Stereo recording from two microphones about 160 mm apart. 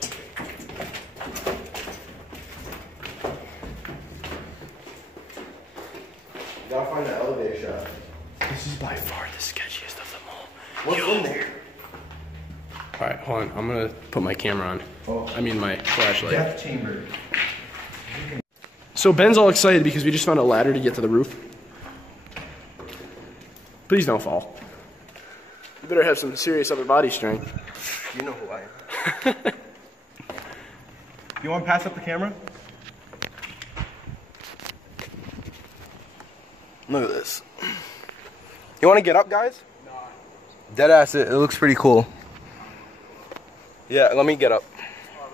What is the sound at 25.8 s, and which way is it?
A man's voice, 15° left (ahead or behind).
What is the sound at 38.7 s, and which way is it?
A man's voice, 10° left (ahead or behind).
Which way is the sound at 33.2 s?
70° left (ahead or behind).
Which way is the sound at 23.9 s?
10° left (ahead or behind).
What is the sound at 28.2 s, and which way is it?
Speech, centre (ahead or behind).